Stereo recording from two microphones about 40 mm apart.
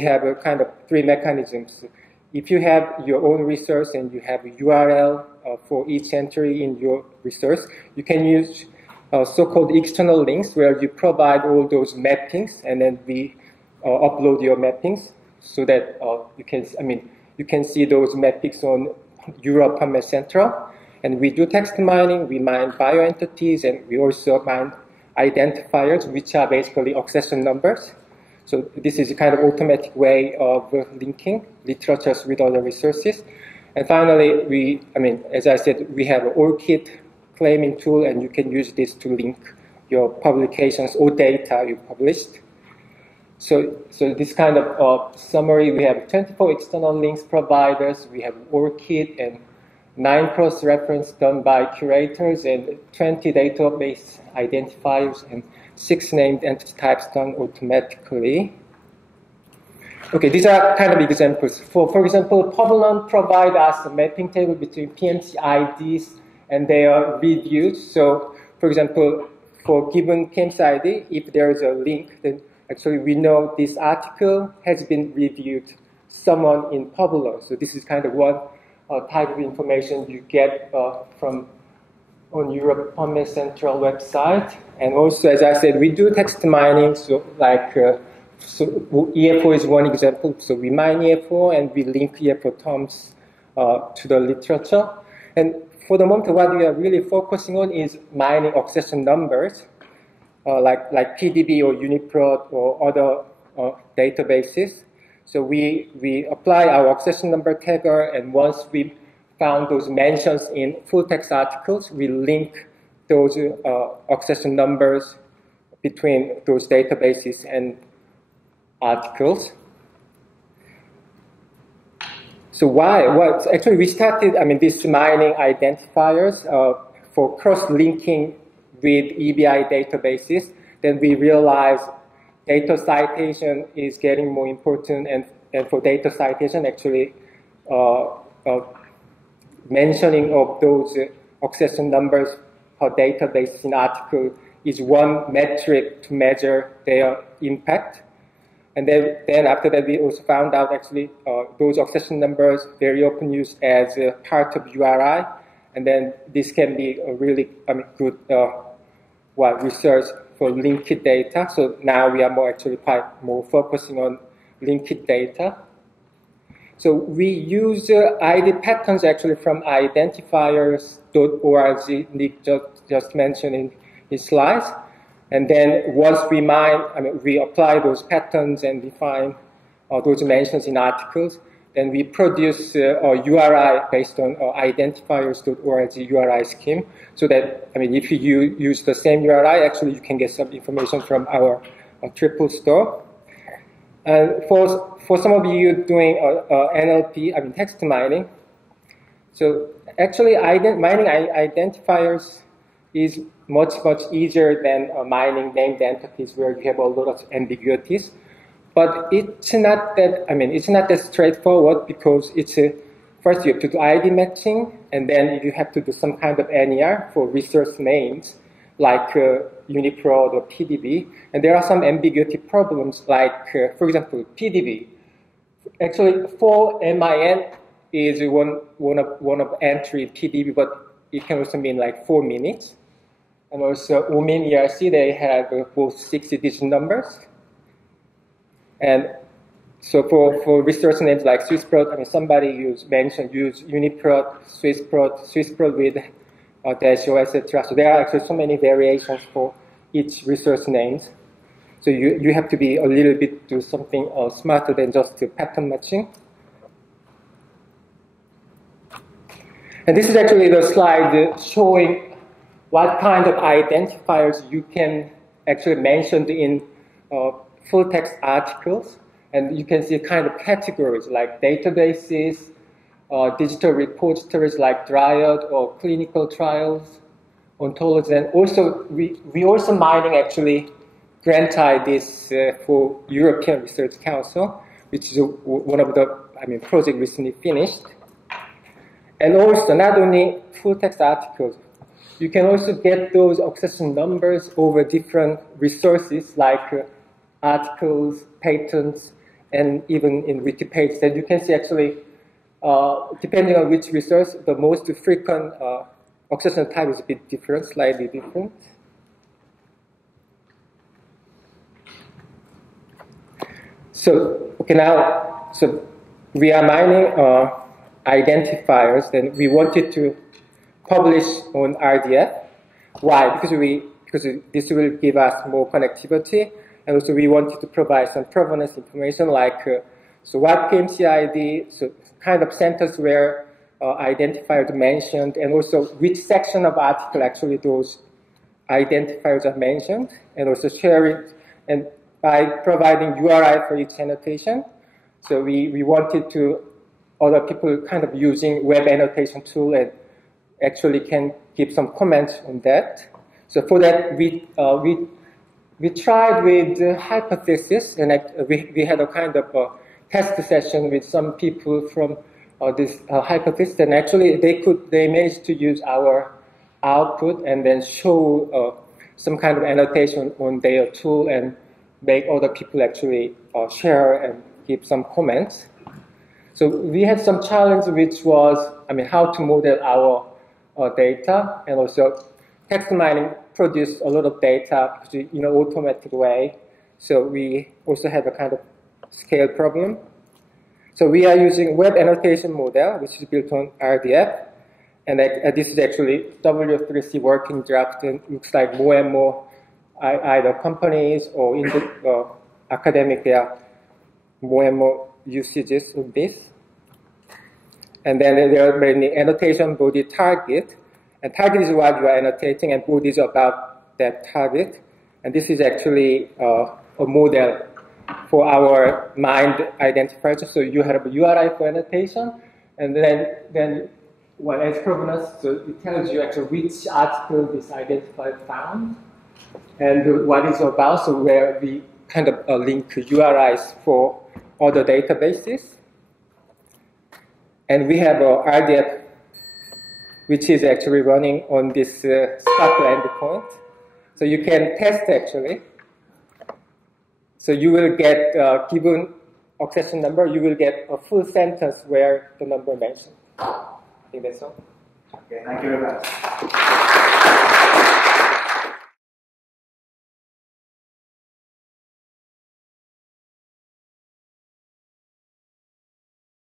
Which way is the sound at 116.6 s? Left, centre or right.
Right.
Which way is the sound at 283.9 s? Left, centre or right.
Right.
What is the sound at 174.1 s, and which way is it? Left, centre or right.
Speech, right.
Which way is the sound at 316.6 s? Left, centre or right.
Right.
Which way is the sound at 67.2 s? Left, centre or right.
Right.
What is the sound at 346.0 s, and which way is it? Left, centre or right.
Speech, right.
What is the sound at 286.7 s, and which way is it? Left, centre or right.
Speech, right.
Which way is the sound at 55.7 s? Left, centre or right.
Right.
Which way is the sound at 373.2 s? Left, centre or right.
Right.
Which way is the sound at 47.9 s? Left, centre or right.
Right.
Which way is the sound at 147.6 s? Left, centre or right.
Right.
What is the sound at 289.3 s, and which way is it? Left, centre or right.
Speech, right.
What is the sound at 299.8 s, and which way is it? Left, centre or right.
Speech, right.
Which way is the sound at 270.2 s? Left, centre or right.
Right.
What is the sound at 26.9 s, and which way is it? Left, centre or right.
Speech, right.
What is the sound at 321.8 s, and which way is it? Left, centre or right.
Speech, right.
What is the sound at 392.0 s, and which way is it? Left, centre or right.
Speech, right.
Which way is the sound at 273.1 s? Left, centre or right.
Centre.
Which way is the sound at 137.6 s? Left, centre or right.
Centre.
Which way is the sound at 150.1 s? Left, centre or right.
Right.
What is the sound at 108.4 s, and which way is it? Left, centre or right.
Speech, right.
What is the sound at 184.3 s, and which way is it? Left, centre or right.
Speech, centre.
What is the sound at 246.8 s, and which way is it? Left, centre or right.
Speech, right.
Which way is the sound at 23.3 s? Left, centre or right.
Right.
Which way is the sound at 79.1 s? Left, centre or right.
Right.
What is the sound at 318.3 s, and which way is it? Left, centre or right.
Speech, right.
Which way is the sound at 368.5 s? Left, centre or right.
Right.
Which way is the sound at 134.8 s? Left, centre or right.
Right.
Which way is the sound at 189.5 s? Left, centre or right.
Right.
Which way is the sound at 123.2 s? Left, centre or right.
Right.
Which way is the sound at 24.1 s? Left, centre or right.
Right.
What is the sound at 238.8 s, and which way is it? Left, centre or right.
Speech, centre.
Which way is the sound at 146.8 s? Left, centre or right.
Centre.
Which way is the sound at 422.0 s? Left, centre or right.
Right.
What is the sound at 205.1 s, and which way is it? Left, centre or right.
Speech, right.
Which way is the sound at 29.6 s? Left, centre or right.
Centre.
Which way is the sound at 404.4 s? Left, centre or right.
Right.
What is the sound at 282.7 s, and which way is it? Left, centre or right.
A man's voice, centre.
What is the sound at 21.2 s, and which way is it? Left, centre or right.
Speech, right.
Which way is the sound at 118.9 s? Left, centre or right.
Right.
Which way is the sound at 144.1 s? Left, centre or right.
Centre.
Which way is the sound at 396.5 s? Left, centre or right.
Centre.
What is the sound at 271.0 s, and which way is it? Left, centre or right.
Speech, centre.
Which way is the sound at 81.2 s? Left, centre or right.
Right.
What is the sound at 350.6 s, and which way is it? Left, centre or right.
Speech, right.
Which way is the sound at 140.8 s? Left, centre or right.
Right.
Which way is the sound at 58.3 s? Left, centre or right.
Right.